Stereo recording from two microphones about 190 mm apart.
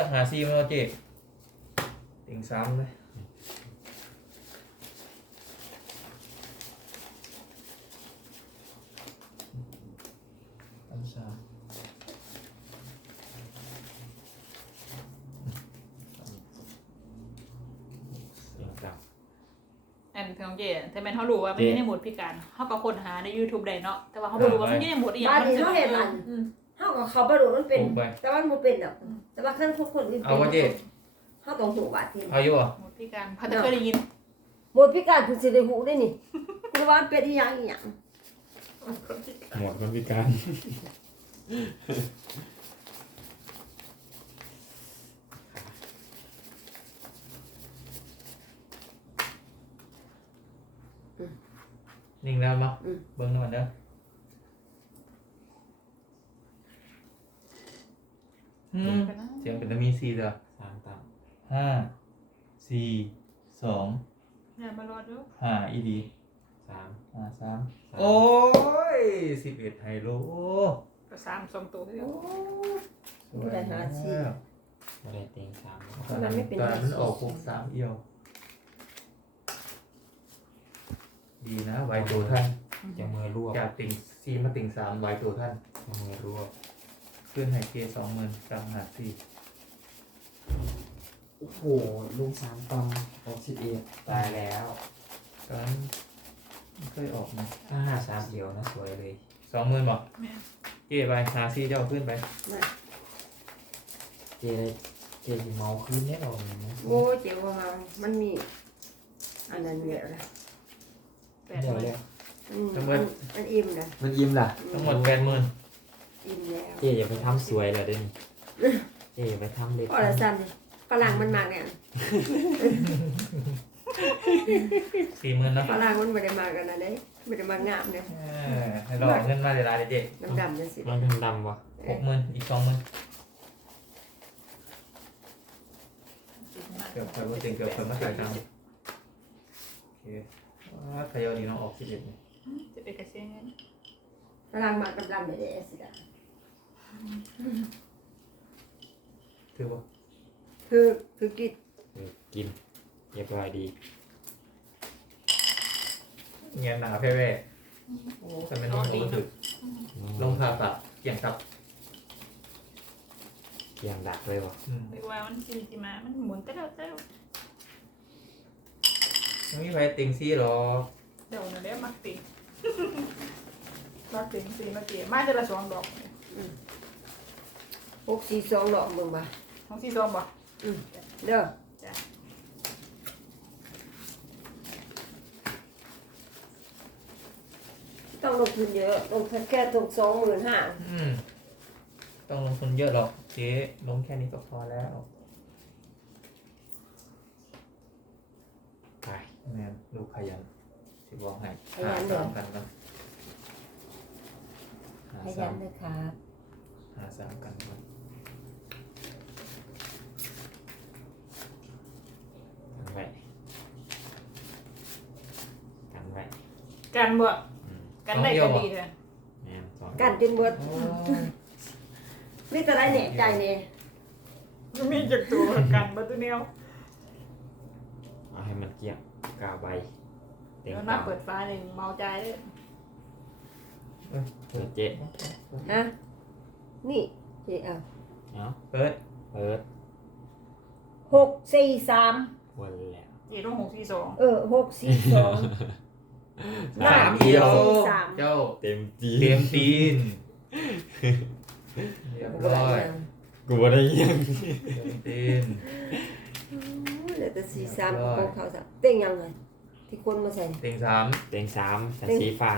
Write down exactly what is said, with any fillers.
หาซีมาเจ๊ติ่งสามเลยสามอันเพียงเจแต่แม่เขารู้ว่ามันอยู่ในโหมดพิการเขาก็ค้นหาใน YouTube ได้เนาะแต่ว่าเขาไม่รู้ว่ามันอยู่ในโหมดอีกอย่างมันเขาเห็นมันเขาก็เขาไม่รู้มันเป็นแต่ว่ามันเป็นแบบแต่ว่าขั้นคนคนอื่นเป็นเขาต้องหูบาดทีเอาอยู่อ่ะโหมดพิการเขาจะเคยได้ยินโหมดพิการคือสิได้หูได้นี่คือว่าเป็นอีหยังอีหยังโหมดคนพิการนิ่งแล้วมั้งเบิ้งหน่อยเด้อเสียงเป็นตะมีสี่เด้อสามต่ำห้าสี่สองอย่ามารอดูห้าอีดีสามห้าสามโอ้ยสิบเอ็ดไฮโลก็สามสองตัวเดียวสวยนะสี่ไม่ได้เต็งสามตอนนั้นมันออกหกสามเอียวดีนะไวตัวท่านจะมือรั่วจากติ่งซีมาติ่งสามไวตัวท่านจะมือรั่วขึ้นไฮเกสองหมื่นกลางหาสี่โอ้โหลุงสามตำออกสิบเอ็ดตายแล้วตอนนั้นเคยออกนะถ้าหาสามเดียวนะสวยเลยสองหมื่นบอกเกไปหาสี่เจ้าขึ้นไปเกเกเมาขึ้นแน่นอนโอ้เจ๋งว่ามันมีอันนั้นเยอะเลยเดี๋ยวเลยทั้งหมดมันอิ่มนะมันอิ่มล่ะทั้งหมดแปดหมื่นอิ่มแล้วเจ๊อย่าไปทำสวยเลยเดี๋ยวนี้เจ๊อย่าไปทำเล็กพอละสั้นฝรั่งมันมากเนี่ยสี่หมื่นนะฝรั่งมันไม่ได้มากกันนะเด้ไม่ได้มางามเนี่ยให้เราเงินมาเดี๋ยวเจ๊น้ำดำจะสิน้ำดำวะหกหมื่นอีกสองหมื่นเกือบไปว่าเต็งเกือบไปมาขายตังค์โอเคว่าพยาดีน้องออกสิบเอ็ดจะไปกระเซียงเงินพลังมากำลังไม่ได้สิจ้ะถือว่าคือคือกินกินเรียบร้อยดีเงี้ยหนาเพ่ๆโอ้แต่ไม่ต้องรู้สึกลงคาตัดเกี่ยงตับเกี่ยงดักเลยวะไม่ว่ามันจีจีมามันหมุนเต้าเต้าไม่มีใครติงซี่หรอเดี๋ยวนะเดี๋ยวมักติงมักติงซี่มาเกี่ยมาจะละสองดอกหกสี่สองดอกมึงบ่หกสี่สองบ่เด้อต้องลงทุนเยอะลงแค่ตรงสองหมื่นห้าต้องลงทุนเยอะหรอกเจ๊ลงแค่นี้ก็พอแล้วไปแม่ลูกขยันสิบอกให้หาสามกันกันขยันเลยครับหาสามกันกันกันไว้กันไว้กันบ่กันได้ก็ดีเลยกันจนบ่มีแต่ได้เนี่ยใจเนี่ยมีจักตัวกันบ่ตัวเนี้ยเอาให้มันเกี่ยงกาใบเต็มตาเปิดฟ้าเลยเมาใจเลยเปิดเจ๊ฮะนี่เจ๊เอาเอาเปิดเปิดหกสี่สามวันแล้วเจ๊ต้องหกสี่สองเออหกสี่สองสามเดียวเจ้าเต็มตีนเต็มตีนเรียบร้อยกูว่าได้ยังเต็มตีนเหลือแต่สี่สามของเขาสักเต็งยังไงที่คนมาใส่เต็งสามเต็งสามแต่สีฟ้า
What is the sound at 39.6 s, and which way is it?
Speech, 45° left (ahead or behind).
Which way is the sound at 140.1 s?
60° left (ahead or behind).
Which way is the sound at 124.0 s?
40° left (ahead or behind).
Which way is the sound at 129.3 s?
55° left (ahead or behind).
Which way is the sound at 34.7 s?
30° right (ahead or behind).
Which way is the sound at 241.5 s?
45° right (ahead or behind).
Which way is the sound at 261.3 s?
45° left (ahead or behind).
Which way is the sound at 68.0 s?
45° left (ahead or behind).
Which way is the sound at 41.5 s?
30° left (ahead or behind).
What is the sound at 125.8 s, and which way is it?
Speech, 55° right (ahead or behind).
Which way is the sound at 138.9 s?
20° left (ahead or behind).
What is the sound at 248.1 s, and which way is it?
Speech, 55° left (ahead or behind).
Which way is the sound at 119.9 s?
60° right (ahead or behind).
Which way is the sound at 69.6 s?
60° left (ahead or behind).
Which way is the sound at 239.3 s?
35° left (ahead or behind).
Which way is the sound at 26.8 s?
65° right (ahead or behind).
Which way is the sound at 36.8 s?
55° right (ahead or behind).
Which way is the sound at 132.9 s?
25° left (ahead or behind).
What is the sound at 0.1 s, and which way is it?
Speech, 45° left (ahead or behind).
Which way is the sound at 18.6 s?
45° left (ahead or behind).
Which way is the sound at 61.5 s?
40° left (ahead or behind).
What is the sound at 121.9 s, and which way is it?
Speech, 40° left (ahead or behind).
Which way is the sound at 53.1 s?
55° left (ahead or behind).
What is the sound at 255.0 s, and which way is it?
Speech, 55° left (ahead or behind).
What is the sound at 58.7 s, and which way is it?
Speech, 50° left (ahead or behind).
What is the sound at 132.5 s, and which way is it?
Speech, 45° left (ahead or behind).